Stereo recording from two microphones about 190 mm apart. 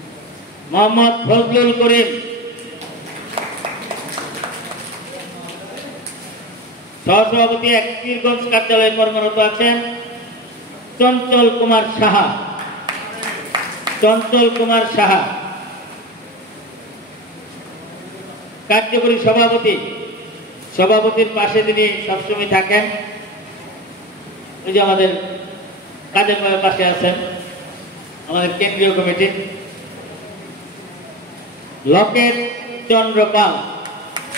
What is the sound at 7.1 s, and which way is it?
A man's voice, 45° left (ahead or behind).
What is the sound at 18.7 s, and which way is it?
A man's voice, 50° left (ahead or behind).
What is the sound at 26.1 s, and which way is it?
A man's voice, 50° left (ahead or behind).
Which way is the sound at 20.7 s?
50° left (ahead or behind).